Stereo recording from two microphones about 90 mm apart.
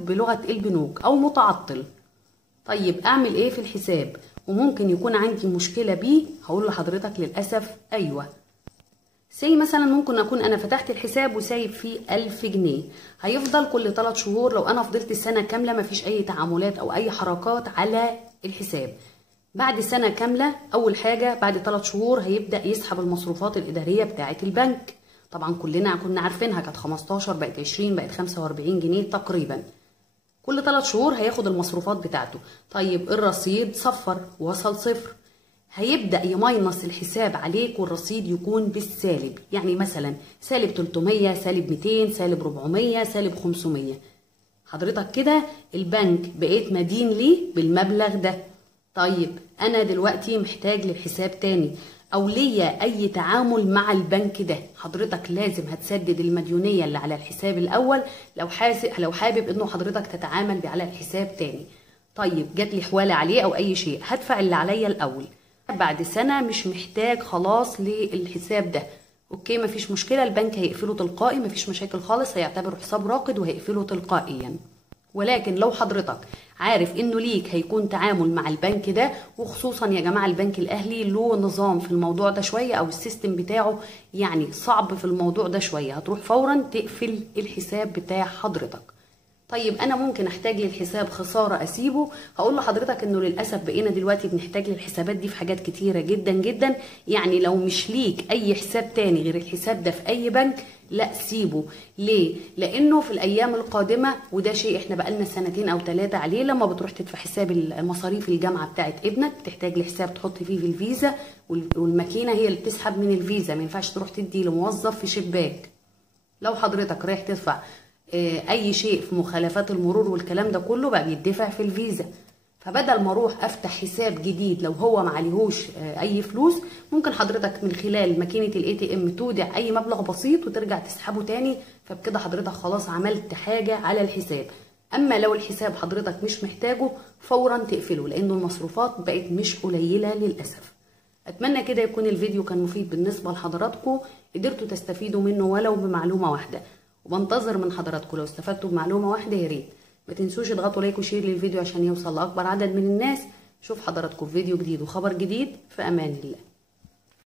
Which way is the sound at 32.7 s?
55° left (ahead or behind).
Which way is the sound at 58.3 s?
15° left (ahead or behind).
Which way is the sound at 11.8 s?
35° left (ahead or behind).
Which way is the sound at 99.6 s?
20° left (ahead or behind).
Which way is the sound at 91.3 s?
25° left (ahead or behind).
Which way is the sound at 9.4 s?
35° left (ahead or behind).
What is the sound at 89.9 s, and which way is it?
A woman's voice, 15° left (ahead or behind).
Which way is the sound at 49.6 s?
35° left (ahead or behind).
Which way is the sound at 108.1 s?
20° left (ahead or behind).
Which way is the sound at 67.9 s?
10° left (ahead or behind).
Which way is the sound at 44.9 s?
50° left (ahead or behind).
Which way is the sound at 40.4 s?
35° left (ahead or behind).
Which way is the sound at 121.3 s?
30° left (ahead or behind).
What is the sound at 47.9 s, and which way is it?
Speech, 30° left (ahead or behind).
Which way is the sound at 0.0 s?
30° left (ahead or behind).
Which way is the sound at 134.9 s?
20° left (ahead or behind).